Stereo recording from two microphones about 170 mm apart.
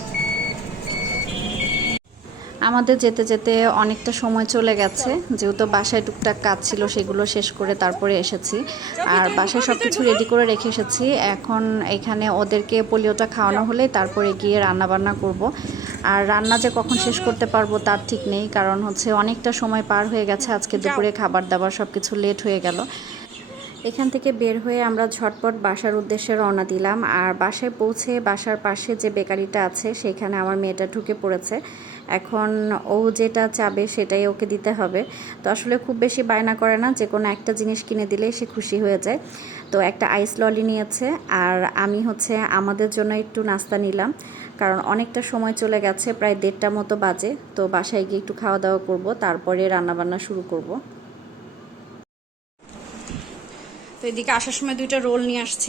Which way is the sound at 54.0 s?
Centre (ahead or behind).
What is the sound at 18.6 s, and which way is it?
A woman's voice, 20° right (ahead or behind).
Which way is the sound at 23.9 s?
35° right (ahead or behind).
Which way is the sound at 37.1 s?
20° right (ahead or behind).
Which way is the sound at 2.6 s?
25° right (ahead or behind).